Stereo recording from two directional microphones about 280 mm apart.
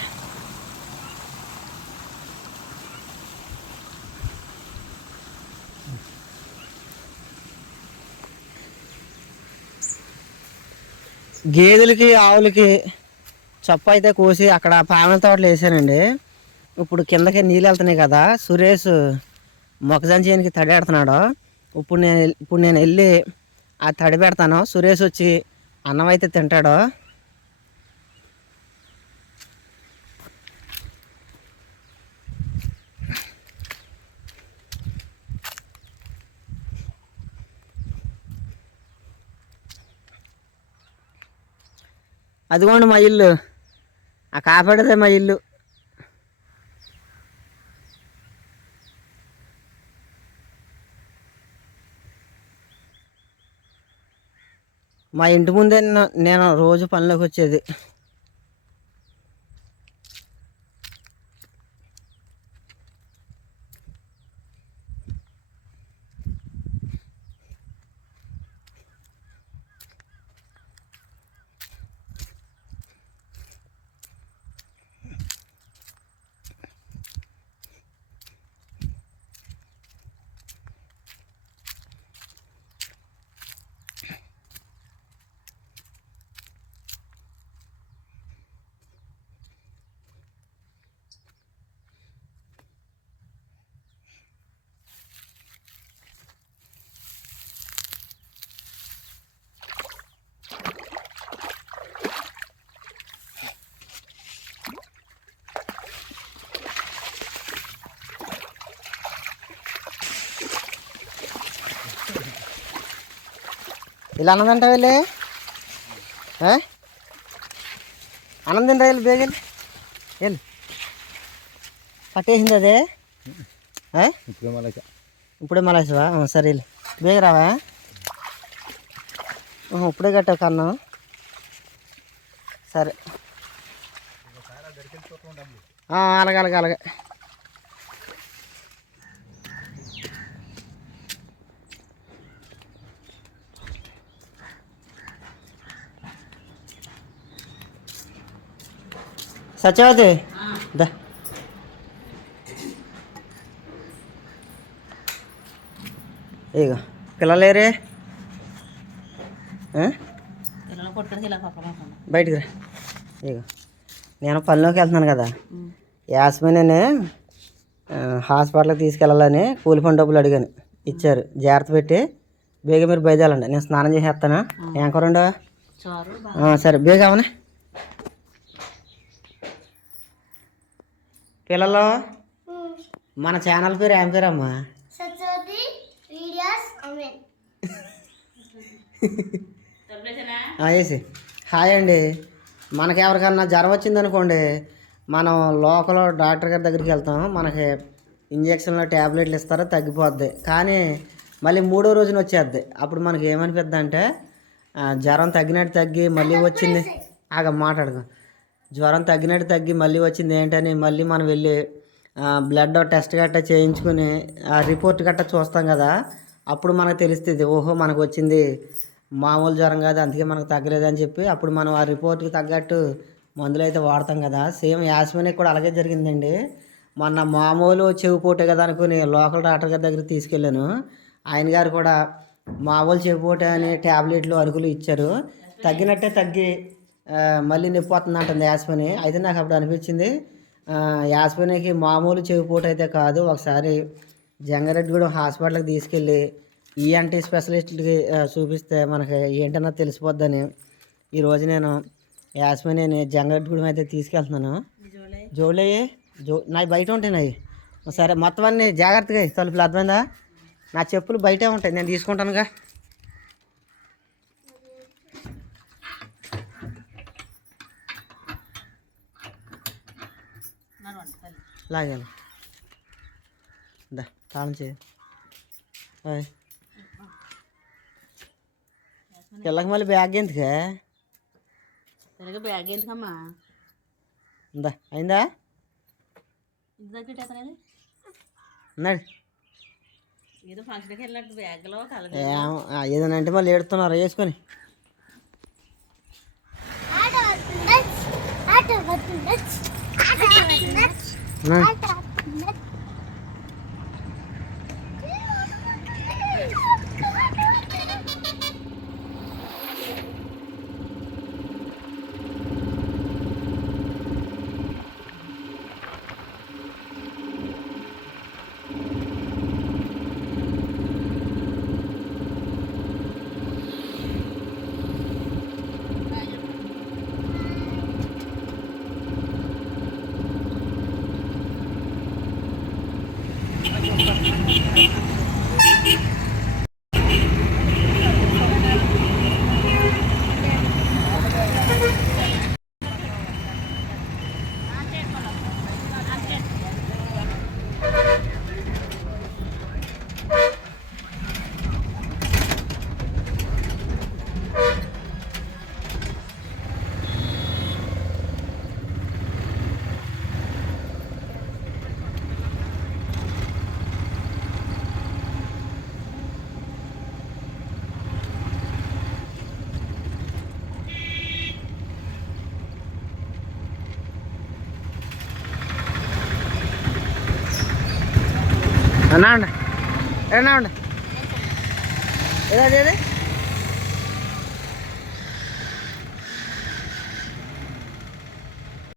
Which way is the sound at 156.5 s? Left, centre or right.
Centre.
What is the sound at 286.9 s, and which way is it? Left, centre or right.
Speech, centre.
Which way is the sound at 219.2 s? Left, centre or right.
Left.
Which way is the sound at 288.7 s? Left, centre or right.
Centre.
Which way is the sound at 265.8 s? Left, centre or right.
Centre.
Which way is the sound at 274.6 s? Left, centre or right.
Centre.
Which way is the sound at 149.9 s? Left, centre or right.
Centre.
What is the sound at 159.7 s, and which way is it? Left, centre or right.
Dog, centre.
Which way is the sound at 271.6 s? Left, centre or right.
Centre.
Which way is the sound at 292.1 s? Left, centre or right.
Centre.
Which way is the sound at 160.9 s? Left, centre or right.
Left.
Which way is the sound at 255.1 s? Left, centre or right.
Left.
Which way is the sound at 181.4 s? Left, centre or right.
Centre.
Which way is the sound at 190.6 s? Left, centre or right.
Centre.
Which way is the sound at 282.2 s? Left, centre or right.
Centre.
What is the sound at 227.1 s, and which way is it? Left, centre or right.
Speech, centre.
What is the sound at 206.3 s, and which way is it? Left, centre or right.
A man's voice, centre.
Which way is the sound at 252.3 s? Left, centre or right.
Centre.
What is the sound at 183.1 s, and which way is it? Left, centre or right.
Speech, centre.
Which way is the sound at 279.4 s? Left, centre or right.
Centre.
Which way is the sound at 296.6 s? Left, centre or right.
Right.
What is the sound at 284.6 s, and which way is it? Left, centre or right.
Speech, centre.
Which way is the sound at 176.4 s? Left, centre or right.
Centre.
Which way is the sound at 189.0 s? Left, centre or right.
Centre.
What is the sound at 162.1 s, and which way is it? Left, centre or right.
Speech, centre.